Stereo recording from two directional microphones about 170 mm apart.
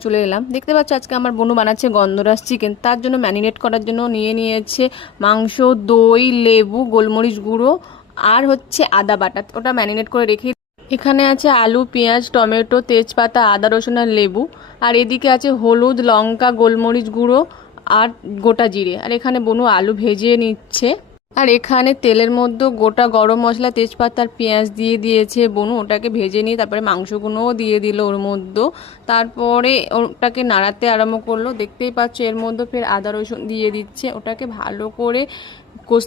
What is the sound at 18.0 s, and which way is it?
Speech, 25° left (ahead or behind).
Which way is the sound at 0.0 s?
40° left (ahead or behind).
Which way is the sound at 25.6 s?
25° left (ahead or behind).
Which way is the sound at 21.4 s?
45° left (ahead or behind).